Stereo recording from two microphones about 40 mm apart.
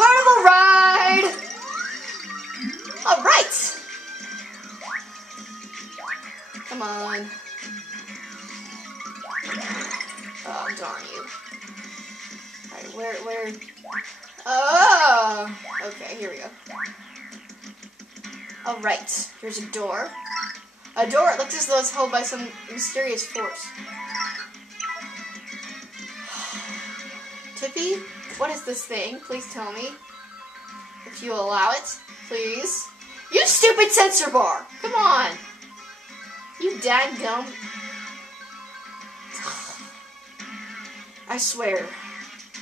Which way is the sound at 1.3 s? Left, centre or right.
Centre.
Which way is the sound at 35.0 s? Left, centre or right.
Right.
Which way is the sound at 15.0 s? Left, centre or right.
Right.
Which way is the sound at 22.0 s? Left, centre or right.
Right.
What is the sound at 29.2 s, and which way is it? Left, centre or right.
A woman's voice, right.